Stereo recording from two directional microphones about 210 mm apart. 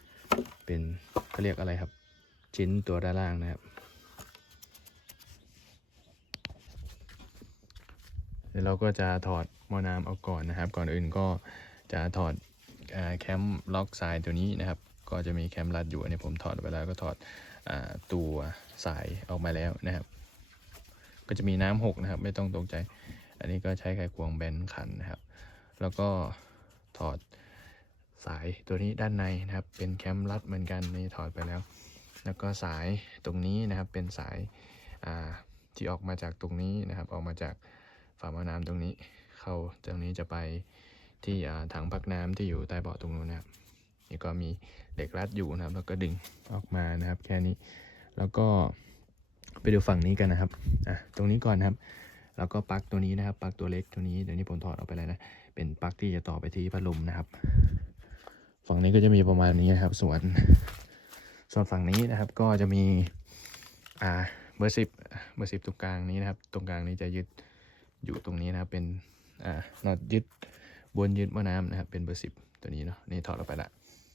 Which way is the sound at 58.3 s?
Centre (ahead or behind).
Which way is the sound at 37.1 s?
5° left (ahead or behind).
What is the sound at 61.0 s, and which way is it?
Camera, 15° left (ahead or behind).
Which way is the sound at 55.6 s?
10° left (ahead or behind).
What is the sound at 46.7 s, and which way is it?
Speech, 15° left (ahead or behind).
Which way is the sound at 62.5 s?
Centre (ahead or behind).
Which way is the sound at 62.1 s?
15° right (ahead or behind).